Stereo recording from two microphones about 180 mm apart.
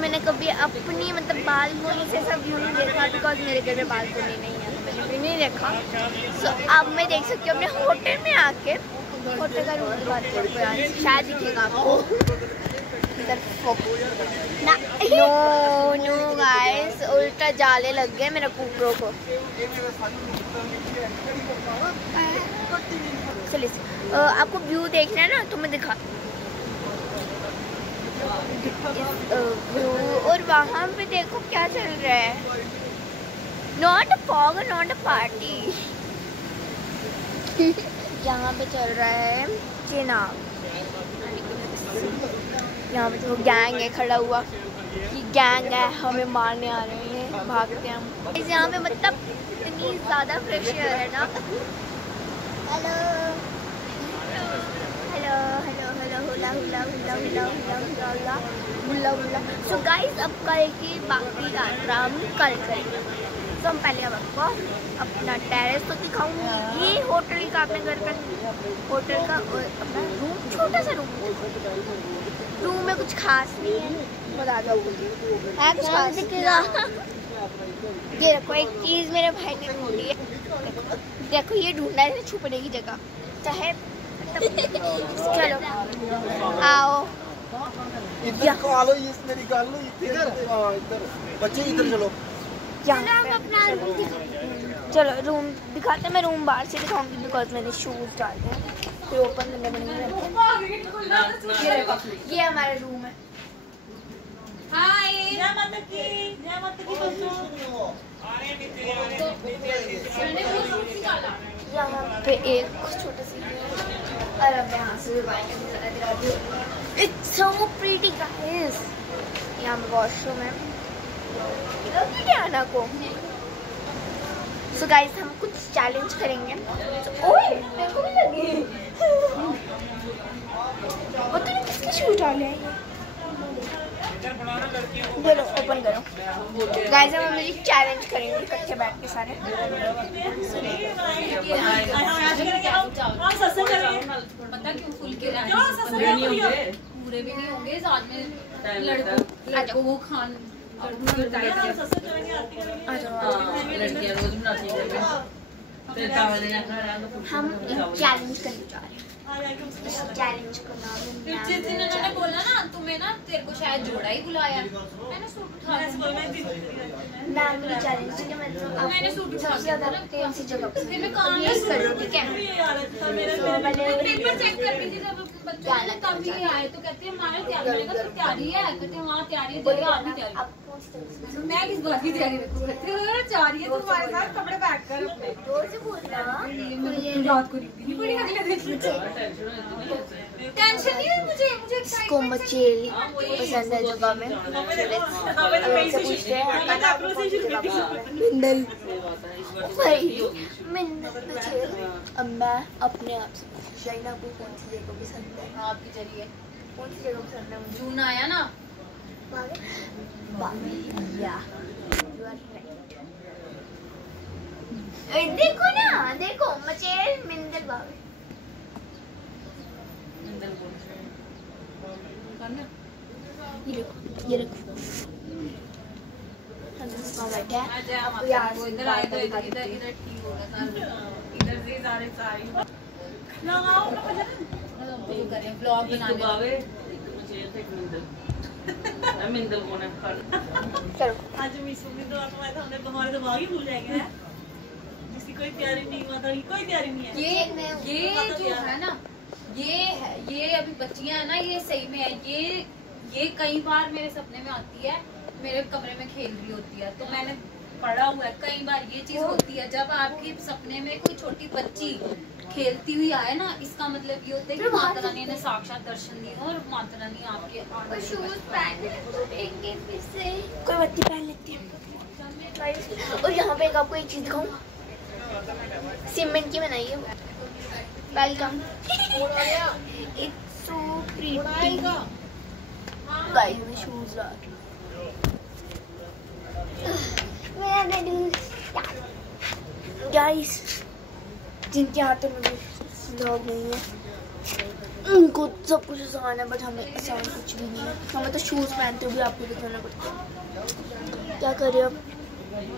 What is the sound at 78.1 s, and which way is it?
Speech, 15° right (ahead or behind).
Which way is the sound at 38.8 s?
20° right (ahead or behind).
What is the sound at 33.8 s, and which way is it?
Speech, 5° right (ahead or behind).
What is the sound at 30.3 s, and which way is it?
Speech, 5° right (ahead or behind).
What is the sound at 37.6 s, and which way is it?
Speech, 55° right (ahead or behind).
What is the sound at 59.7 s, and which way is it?
Speech, 10° right (ahead or behind).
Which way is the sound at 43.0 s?
5° right (ahead or behind).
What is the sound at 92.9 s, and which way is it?
Speech, 15° right (ahead or behind).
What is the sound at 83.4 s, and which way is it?
A child's voice, centre (ahead or behind).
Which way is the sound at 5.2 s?
5° right (ahead or behind).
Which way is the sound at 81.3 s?
5° right (ahead or behind).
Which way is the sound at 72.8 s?
5° right (ahead or behind).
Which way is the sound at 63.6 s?
10° right (ahead or behind).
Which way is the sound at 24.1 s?
15° right (ahead or behind).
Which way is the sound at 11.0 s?
10° right (ahead or behind).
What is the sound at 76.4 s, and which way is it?
A child's voice, 5° left (ahead or behind).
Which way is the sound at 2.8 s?
5° right (ahead or behind).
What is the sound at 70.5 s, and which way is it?
Speech, 5° right (ahead or behind).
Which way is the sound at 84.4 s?
25° left (ahead or behind).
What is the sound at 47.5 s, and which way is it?
Speech, 5° left (ahead or behind).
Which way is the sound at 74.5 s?
20° right (ahead or behind).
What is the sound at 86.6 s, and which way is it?
A child's voice, centre (ahead or behind).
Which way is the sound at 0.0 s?
5° right (ahead or behind).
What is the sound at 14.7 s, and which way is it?
Speech, 10° right (ahead or behind).